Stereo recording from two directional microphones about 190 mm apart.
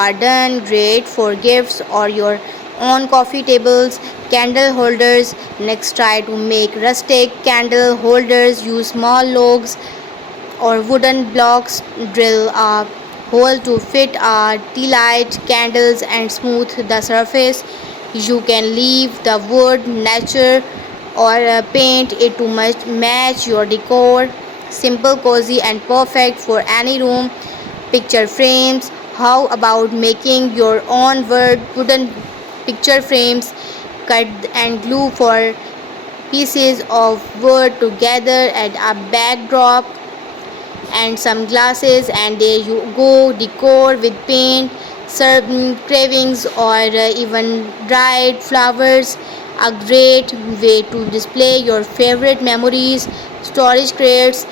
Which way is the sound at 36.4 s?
20° left (ahead or behind).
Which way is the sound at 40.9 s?
20° left (ahead or behind).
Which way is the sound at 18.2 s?
20° left (ahead or behind).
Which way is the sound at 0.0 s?
15° left (ahead or behind).